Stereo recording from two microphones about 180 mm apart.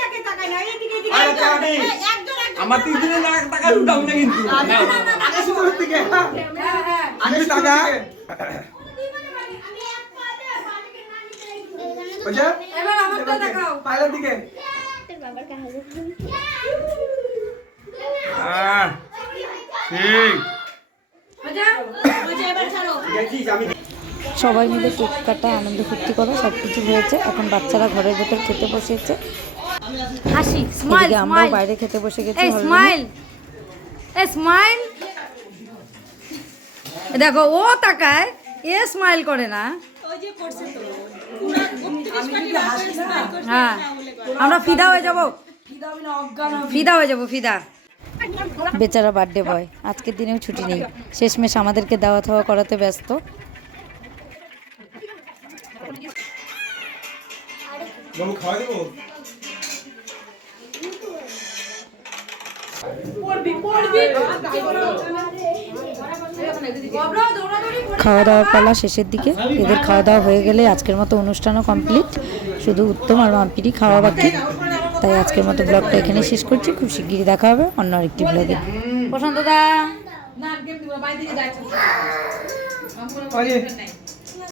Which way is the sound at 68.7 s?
50° right (ahead or behind).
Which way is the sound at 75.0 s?
45° right (ahead or behind).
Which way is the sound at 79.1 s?
5° left (ahead or behind).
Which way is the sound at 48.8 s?
55° right (ahead or behind).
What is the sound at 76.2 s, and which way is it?
A woman's voice, 40° right (ahead or behind).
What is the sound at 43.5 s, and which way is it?
A man's voice, 10° right (ahead or behind).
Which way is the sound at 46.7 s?
5° left (ahead or behind).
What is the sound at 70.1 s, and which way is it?
Speech, 50° right (ahead or behind).